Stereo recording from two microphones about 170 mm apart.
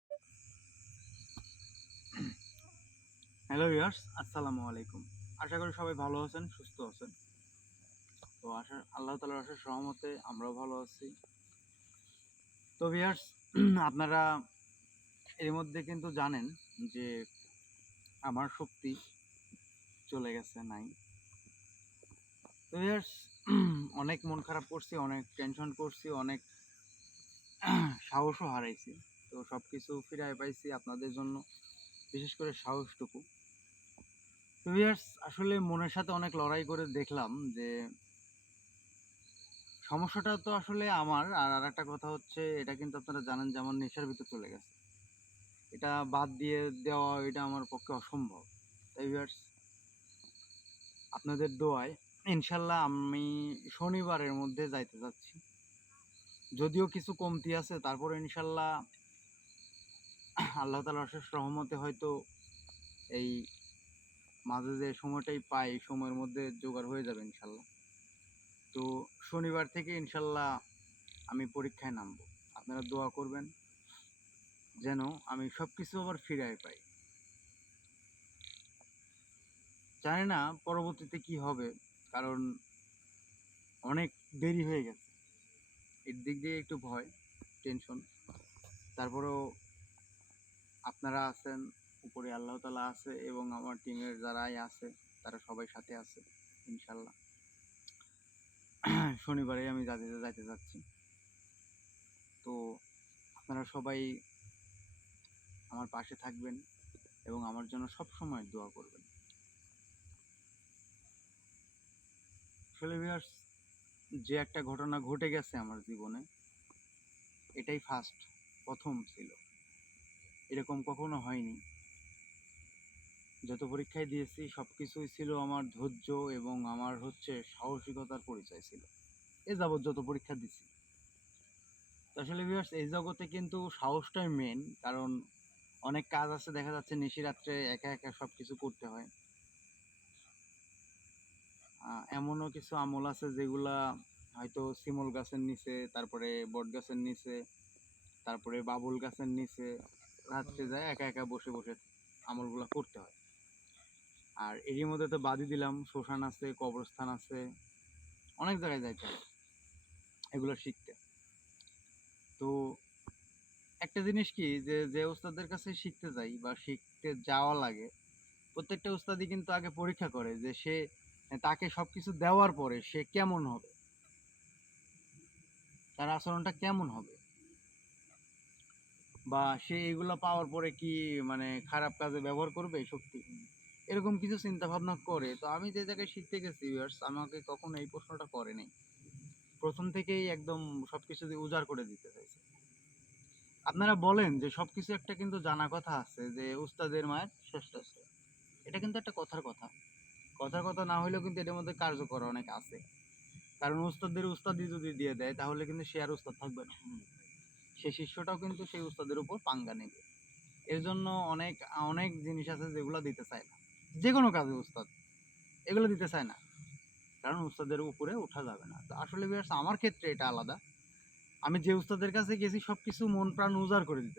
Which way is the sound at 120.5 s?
20° left (ahead or behind).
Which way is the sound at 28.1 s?
15° left (ahead or behind).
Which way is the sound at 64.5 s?
15° left (ahead or behind).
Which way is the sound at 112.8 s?
15° left (ahead or behind).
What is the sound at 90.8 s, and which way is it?
Speech, 15° left (ahead or behind).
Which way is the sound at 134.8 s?
20° left (ahead or behind).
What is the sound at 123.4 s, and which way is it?
Speech, 25° left (ahead or behind).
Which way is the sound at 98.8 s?
15° left (ahead or behind).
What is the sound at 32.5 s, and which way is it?
Speech, 15° left (ahead or behind).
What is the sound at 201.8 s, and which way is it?
Speech, 20° left (ahead or behind).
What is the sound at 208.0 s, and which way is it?
Speech, 20° left (ahead or behind).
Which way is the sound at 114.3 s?
20° left (ahead or behind).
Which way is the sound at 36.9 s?
15° left (ahead or behind).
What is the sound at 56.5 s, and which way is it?
Speech, 10° left (ahead or behind).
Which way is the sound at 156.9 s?
25° left (ahead or behind).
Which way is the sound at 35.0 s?
15° left (ahead or behind).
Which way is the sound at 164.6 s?
20° left (ahead or behind).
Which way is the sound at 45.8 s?
10° left (ahead or behind).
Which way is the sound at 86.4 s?
20° left (ahead or behind).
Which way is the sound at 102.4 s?
15° left (ahead or behind).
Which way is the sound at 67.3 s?
20° left (ahead or behind).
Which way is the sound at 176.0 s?
20° left (ahead or behind).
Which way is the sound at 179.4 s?
20° left (ahead or behind).